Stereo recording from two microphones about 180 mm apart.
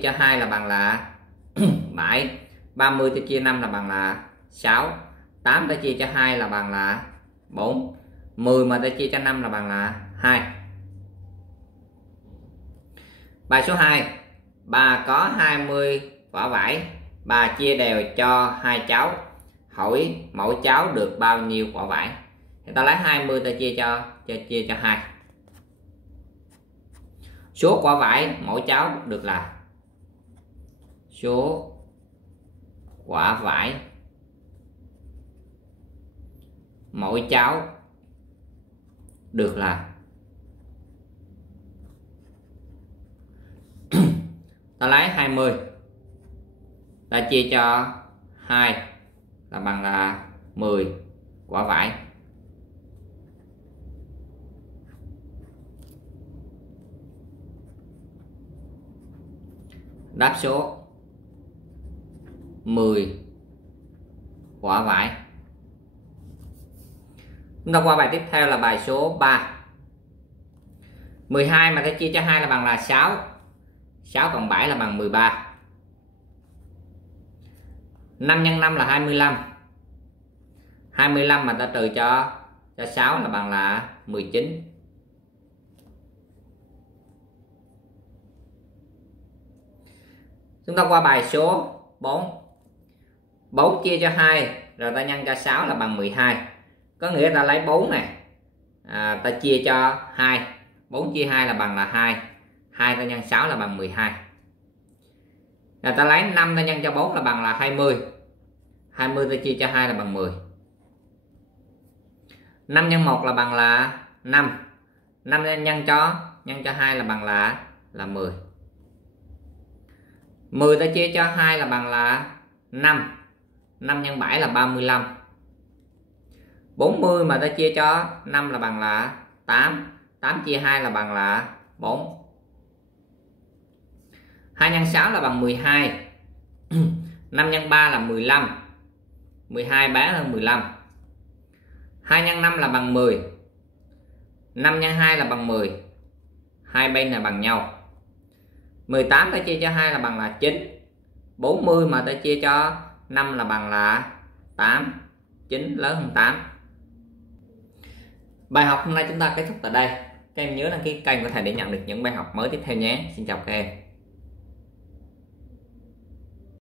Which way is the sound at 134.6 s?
25° right (ahead or behind).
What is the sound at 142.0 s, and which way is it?
Speech, 25° right (ahead or behind).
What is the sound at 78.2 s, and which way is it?
Speech, 30° right (ahead or behind).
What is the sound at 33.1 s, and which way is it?
Speech, 35° right (ahead or behind).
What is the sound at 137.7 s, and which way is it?
Speech, 30° right (ahead or behind).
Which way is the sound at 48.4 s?
30° right (ahead or behind).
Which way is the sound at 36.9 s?
30° right (ahead or behind).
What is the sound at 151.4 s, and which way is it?
Speech, 25° right (ahead or behind).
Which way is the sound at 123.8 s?
25° right (ahead or behind).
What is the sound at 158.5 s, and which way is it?
A woman's voice, 25° right (ahead or behind).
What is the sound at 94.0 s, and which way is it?
Speech, 25° right (ahead or behind).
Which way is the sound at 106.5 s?
25° right (ahead or behind).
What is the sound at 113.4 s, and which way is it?
Speech, 25° right (ahead or behind).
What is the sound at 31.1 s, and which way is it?
Speech, 35° right (ahead or behind).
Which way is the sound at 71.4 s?
20° right (ahead or behind).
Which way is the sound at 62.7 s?
30° right (ahead or behind).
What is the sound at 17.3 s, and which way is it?
Speech, 25° right (ahead or behind).